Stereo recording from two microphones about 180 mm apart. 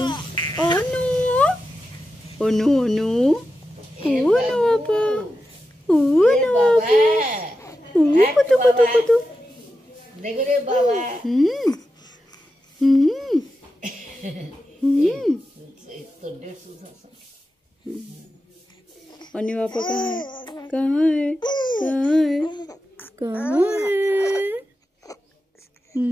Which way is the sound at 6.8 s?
45° right (ahead or behind).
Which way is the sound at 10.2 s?
40° right (ahead or behind).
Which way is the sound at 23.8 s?
10° right (ahead or behind).